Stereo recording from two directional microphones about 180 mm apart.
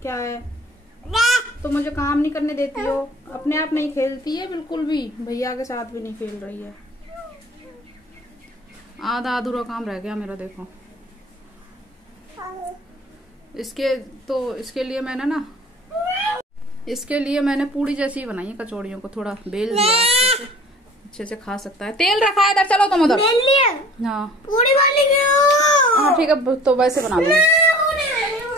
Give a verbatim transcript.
क्या है? तो मुझे काम नहीं करने देती हो, अपने आप नहीं खेलती है बिल्कुल भी, भैया के साथ भी नहीं खेल रही है। आधा अधूरा काम रह गया मेरा, देखो। इसके तो इसके लिए मैंने ना इसके लिए मैंने पूड़ी जैसी बनाई है कचौड़ियों को, थोड़ा बेल दिया अच्छे, अच्छे से खा सकता है। तेल रखा है इधर, चलो तुम उधर। हाँ पूड़ी वाली हाँ ठीक है, तो वैसे बना लो।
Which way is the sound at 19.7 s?
35° right (ahead or behind).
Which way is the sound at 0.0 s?
15° left (ahead or behind).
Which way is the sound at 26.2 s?
5° right (ahead or behind).